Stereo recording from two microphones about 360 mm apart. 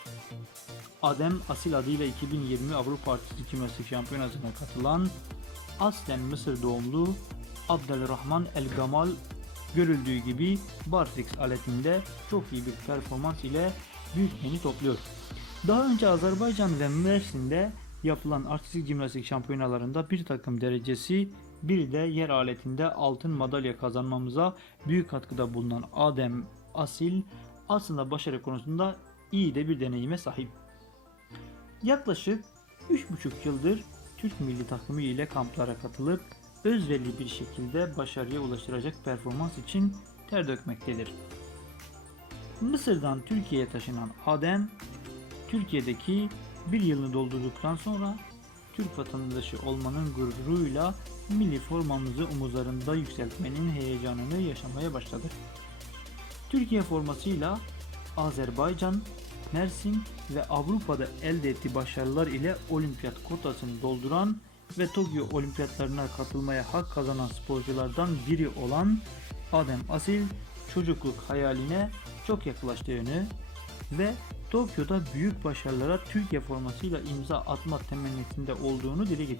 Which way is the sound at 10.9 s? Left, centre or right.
Left.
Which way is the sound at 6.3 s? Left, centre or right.
Left.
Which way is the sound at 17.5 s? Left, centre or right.
Left.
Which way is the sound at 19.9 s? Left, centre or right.
Left.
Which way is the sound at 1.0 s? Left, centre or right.
Left.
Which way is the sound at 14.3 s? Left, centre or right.
Centre.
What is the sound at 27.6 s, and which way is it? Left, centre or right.
Speech, left.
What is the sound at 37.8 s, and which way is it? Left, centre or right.
Speech, left.